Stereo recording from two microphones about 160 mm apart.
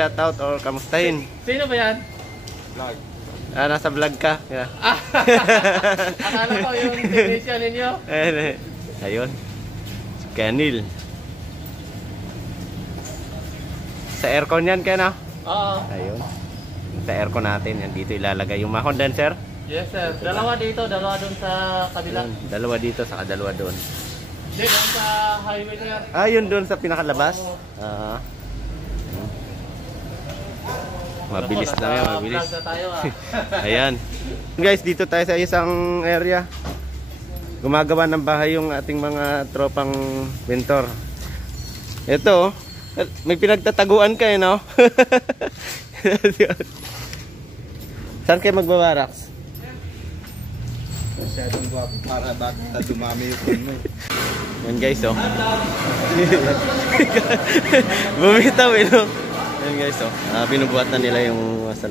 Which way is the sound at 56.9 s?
5° left (ahead or behind).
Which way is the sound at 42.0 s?
Centre (ahead or behind).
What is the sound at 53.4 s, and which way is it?
Speech, 5° right (ahead or behind).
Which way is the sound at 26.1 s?
15° right (ahead or behind).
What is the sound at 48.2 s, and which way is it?
Speech, 15° right (ahead or behind).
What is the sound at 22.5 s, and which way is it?
Speech, centre (ahead or behind).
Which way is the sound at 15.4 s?
30° right (ahead or behind).